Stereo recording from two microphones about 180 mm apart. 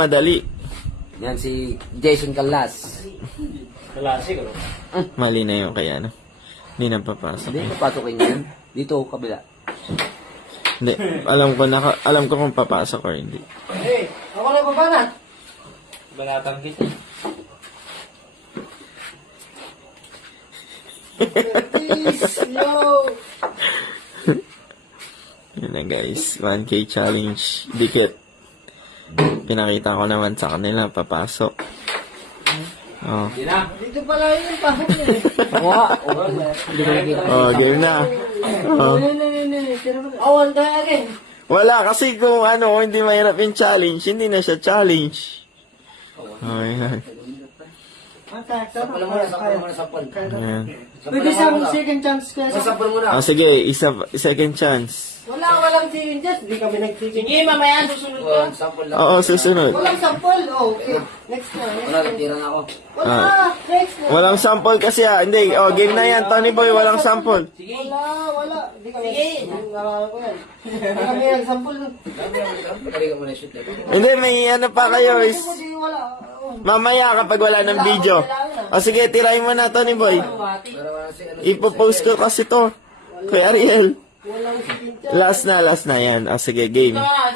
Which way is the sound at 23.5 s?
20° left (ahead or behind).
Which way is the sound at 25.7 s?
25° left (ahead or behind).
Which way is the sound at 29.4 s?
25° left (ahead or behind).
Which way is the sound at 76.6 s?
20° left (ahead or behind).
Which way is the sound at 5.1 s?
20° left (ahead or behind).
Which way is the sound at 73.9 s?
20° left (ahead or behind).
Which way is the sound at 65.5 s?
20° left (ahead or behind).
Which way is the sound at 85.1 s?
25° left (ahead or behind).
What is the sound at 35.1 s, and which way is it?
A man's voice, 25° left (ahead or behind).